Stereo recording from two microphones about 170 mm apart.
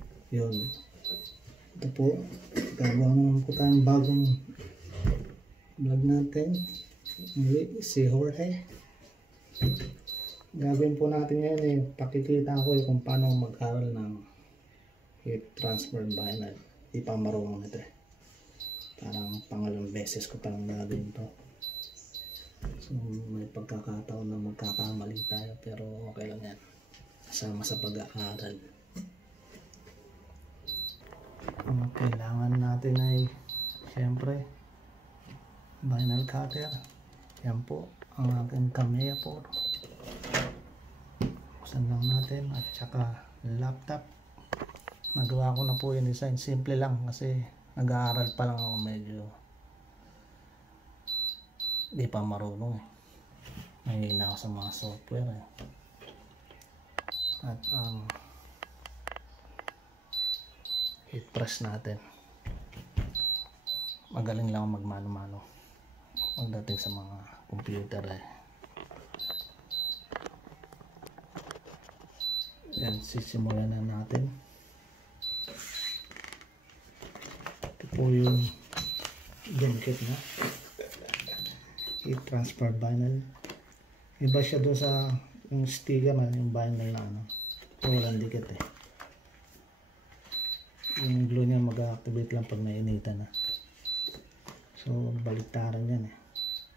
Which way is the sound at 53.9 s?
15° right (ahead or behind).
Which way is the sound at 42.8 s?
5° right (ahead or behind).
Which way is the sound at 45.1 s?
5° right (ahead or behind).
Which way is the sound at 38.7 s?
10° right (ahead or behind).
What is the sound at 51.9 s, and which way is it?
Speech, 10° left (ahead or behind).